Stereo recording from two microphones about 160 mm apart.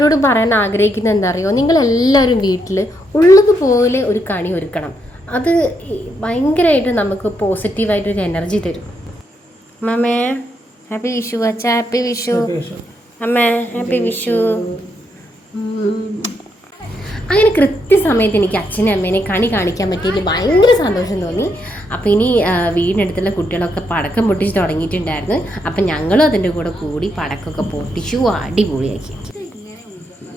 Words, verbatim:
എന്നോട് പറയാൻ ആഗ്രഹിക്കുന്നത് എന്താ അറിയോ, നിങ്ങളെല്ലാവരും വീട്ടിൽ ഉള്ളതുപോലെ ഒരു കണി ഒരുക്കണം. അത് ഭയങ്കരമായിട്ട് നമുക്ക് പോസിറ്റീവായിട്ടൊരു എനർജി തരും. അമ്മേ ഹാപ്പി വിഷു, അച്ഛ ഹാപ്പി വിഷു, അമ്മേ ഹാപ്പി വിഷു. അങ്ങനെ കൃത്യസമയത്ത് എനിക്ക് അച്ഛനെ അമ്മേനെ കണി കാണിക്കാൻ പറ്റിയതിൽ ഭയങ്കര സന്തോഷം തോന്നി. അപ്പോൾ ഇനി വീടിനടുത്തുള്ള കുട്ടികളൊക്കെ പടക്കം പൊട്ടിച്ച് തുടങ്ങിയിട്ടുണ്ടായിരുന്നു. അപ്പം ഞങ്ങളും അതിൻ്റെ കൂടെ കൂടി പടക്കമൊക്കെ പൊട്ടിച്ചു അടിപൊളിയാക്കി.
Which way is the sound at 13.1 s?
10° left (ahead or behind).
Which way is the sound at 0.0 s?
20° left (ahead or behind).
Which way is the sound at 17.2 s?
10° left (ahead or behind).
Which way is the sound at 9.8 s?
10° left (ahead or behind).